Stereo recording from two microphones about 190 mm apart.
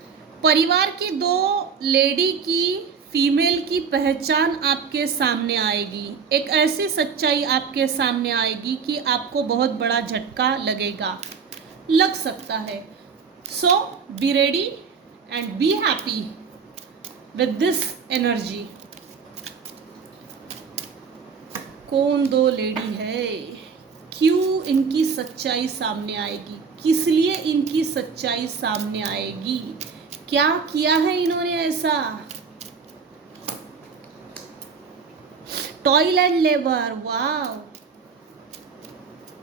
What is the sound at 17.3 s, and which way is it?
A woman's voice, 60° right (ahead or behind).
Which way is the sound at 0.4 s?
60° right (ahead or behind).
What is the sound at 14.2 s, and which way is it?
A woman's voice, 65° right (ahead or behind).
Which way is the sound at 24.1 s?
60° right (ahead or behind).